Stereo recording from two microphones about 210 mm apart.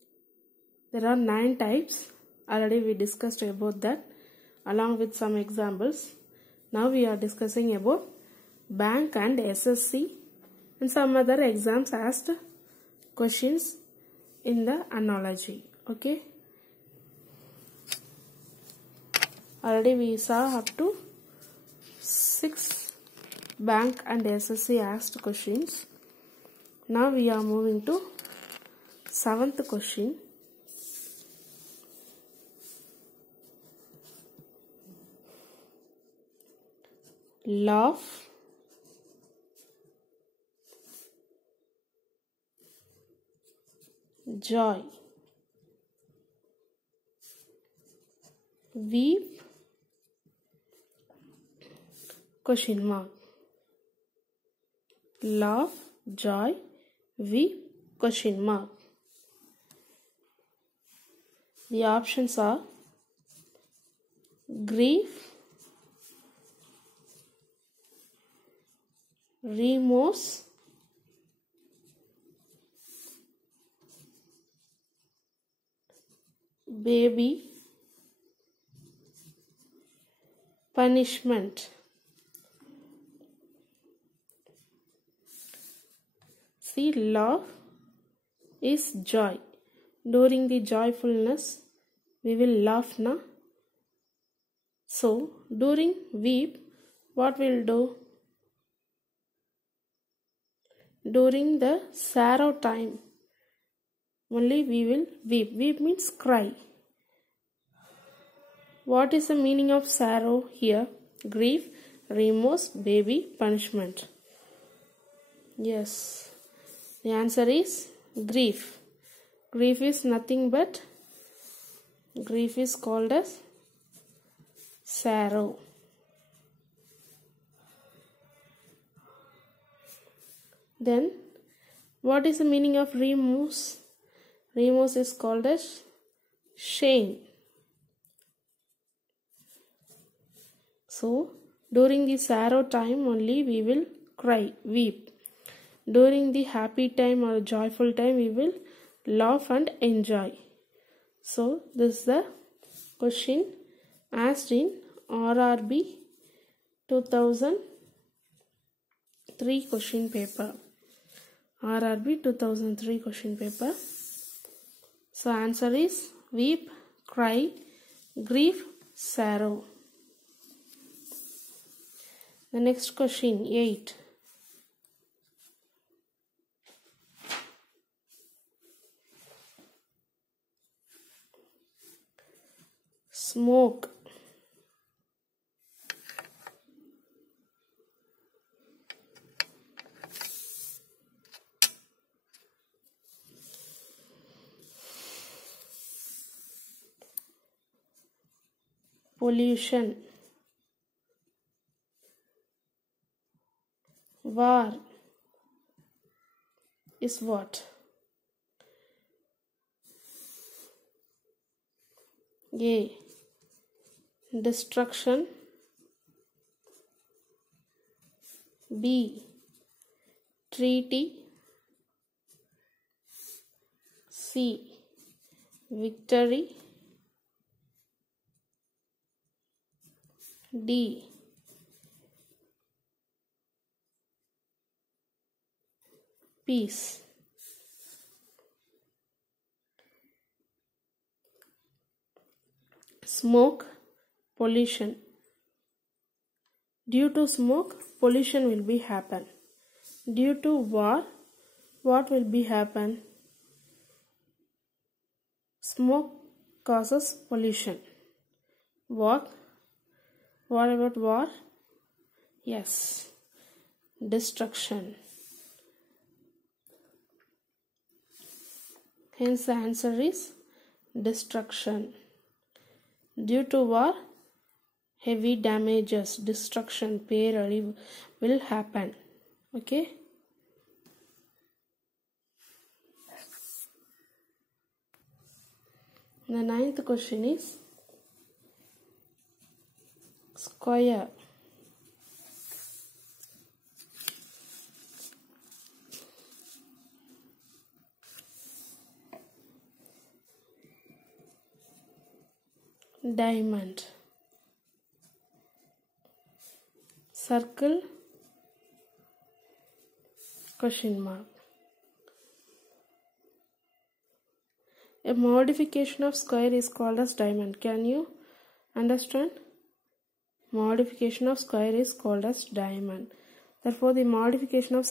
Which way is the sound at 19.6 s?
Centre (ahead or behind).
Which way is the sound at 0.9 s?
10° left (ahead or behind).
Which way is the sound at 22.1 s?
75° right (ahead or behind).